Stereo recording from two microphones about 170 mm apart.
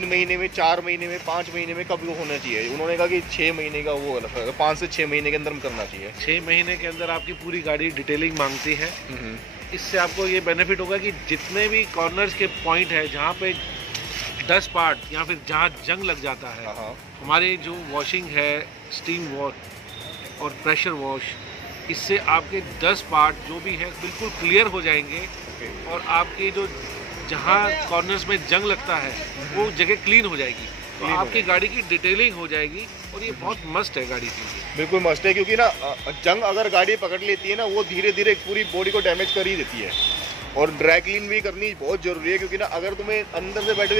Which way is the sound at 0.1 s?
Centre (ahead or behind).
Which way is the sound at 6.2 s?
25° left (ahead or behind).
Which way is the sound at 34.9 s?
Centre (ahead or behind).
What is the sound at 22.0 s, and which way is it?
Speech, 30° left (ahead or behind).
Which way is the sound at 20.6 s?
30° left (ahead or behind).